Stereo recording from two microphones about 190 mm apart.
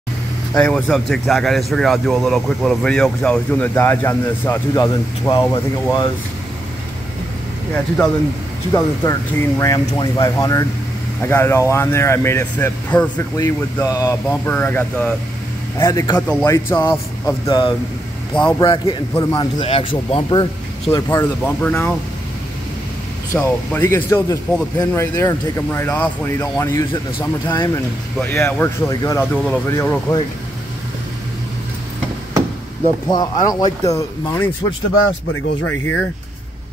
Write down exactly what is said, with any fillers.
Hey, what's up, TikTok? I just figured I'd do a little quick little video because I was doing the Dodge on this uh, two thousand twelve, I think it was. Yeah, two thousand, twenty thirteen Ram twenty-five hundred. I got it all on there. I made it fit perfectly with the uh, bumper. I got the, I had to cut the lights off of the plow bracket and put them onto the actual bumper, so they're part of the bumper now. So, but he can still just pull the pin right there and take them right off when you don't want to use it in the summertime. And but yeah, it works really good. I'll do a little video real quick. The plow, I don't like the mounting switch the best, but it goes right here.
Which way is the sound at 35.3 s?
90° left.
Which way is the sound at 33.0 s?
20° left (ahead or behind).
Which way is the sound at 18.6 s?
25° left (ahead or behind).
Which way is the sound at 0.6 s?
10° left (ahead or behind).